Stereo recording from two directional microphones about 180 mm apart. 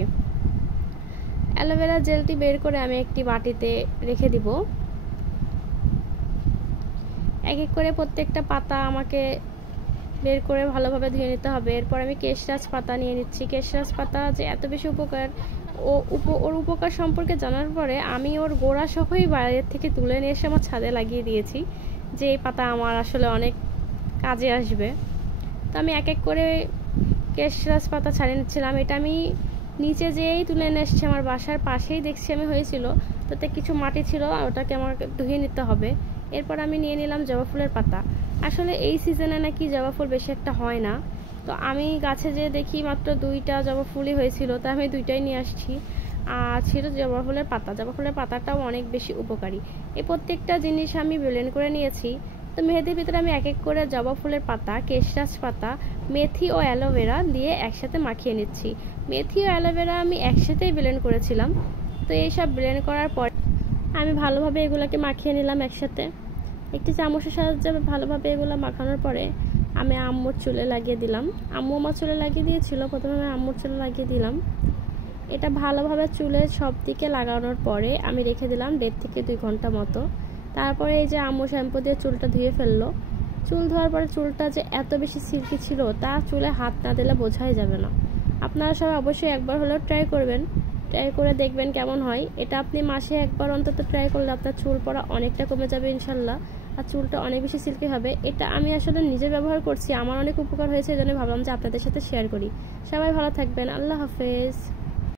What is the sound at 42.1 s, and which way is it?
Speech, 10° right (ahead or behind).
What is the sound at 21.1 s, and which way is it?
Speech, 10° right (ahead or behind).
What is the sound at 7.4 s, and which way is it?
Speech, 15° right (ahead or behind).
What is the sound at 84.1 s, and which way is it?
A woman's voice, 15° right (ahead or behind).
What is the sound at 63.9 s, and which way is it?
A woman's voice, 15° right (ahead or behind).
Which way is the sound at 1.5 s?
10° right (ahead or behind).